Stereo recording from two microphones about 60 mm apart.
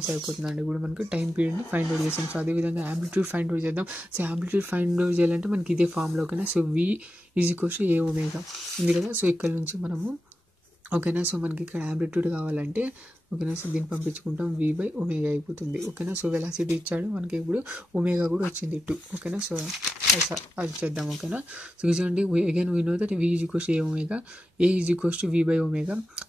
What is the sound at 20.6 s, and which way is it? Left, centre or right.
Speech, right.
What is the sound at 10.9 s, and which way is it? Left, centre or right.
Speech, right.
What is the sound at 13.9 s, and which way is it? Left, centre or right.
Speech, right.